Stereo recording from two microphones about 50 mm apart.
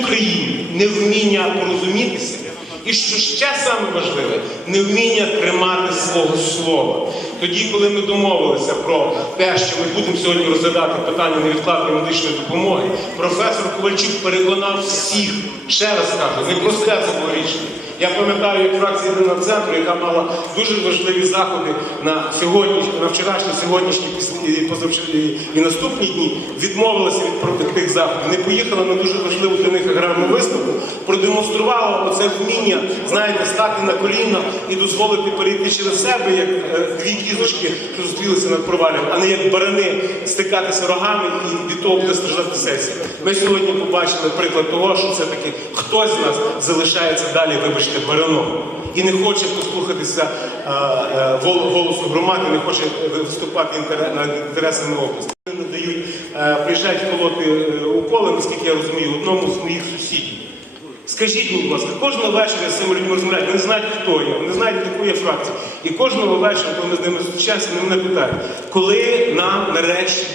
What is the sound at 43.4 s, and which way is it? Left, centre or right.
A man's voice, right.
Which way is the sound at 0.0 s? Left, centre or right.
Centre.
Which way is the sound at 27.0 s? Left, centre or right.
Right.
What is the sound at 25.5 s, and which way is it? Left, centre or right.
A man's voice, right.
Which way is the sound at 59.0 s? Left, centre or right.
Right.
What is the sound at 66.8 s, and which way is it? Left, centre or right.
A man's voice, right.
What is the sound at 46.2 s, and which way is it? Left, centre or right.
A man's voice, right.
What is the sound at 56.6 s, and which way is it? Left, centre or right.
A man's voice, right.